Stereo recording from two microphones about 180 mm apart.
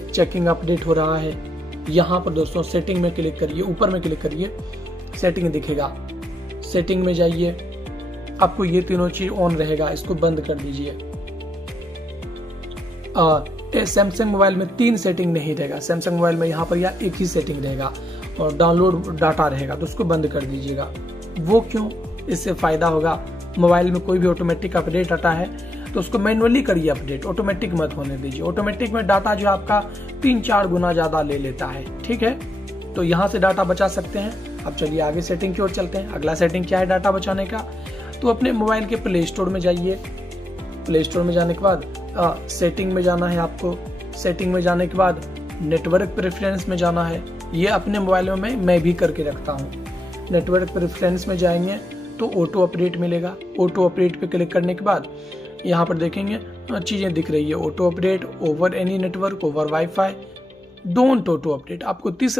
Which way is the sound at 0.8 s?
30° right (ahead or behind).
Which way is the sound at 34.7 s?
15° right (ahead or behind).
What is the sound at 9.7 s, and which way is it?
Speech, 25° right (ahead or behind).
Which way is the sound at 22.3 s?
Centre (ahead or behind).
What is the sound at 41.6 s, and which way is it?
Speech, 15° right (ahead or behind).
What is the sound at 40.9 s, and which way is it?
Speech, 20° right (ahead or behind).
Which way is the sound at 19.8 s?
20° right (ahead or behind).